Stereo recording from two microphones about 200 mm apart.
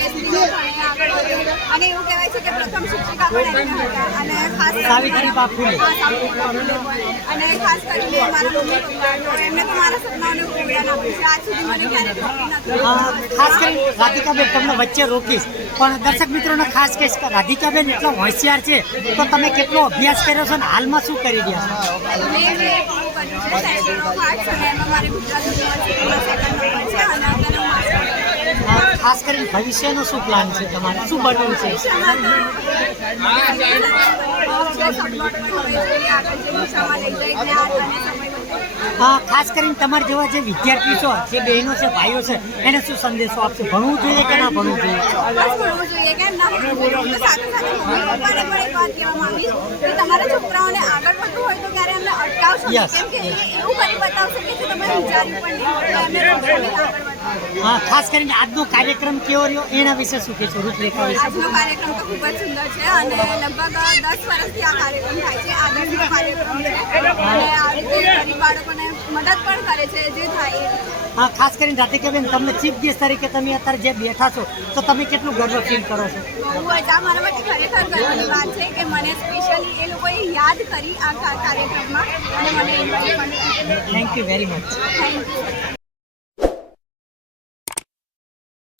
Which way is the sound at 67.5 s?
15° right (ahead or behind).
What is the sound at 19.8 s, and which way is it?
A woman's voice, 10° left (ahead or behind).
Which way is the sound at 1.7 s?
20° right (ahead or behind).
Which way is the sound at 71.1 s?
15° left (ahead or behind).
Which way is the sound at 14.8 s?
15° left (ahead or behind).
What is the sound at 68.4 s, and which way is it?
Speech, 15° right (ahead or behind).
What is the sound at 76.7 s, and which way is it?
Speech, 15° right (ahead or behind).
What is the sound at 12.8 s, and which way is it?
A woman's voice, 15° left (ahead or behind).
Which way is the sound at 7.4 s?
15° right (ahead or behind).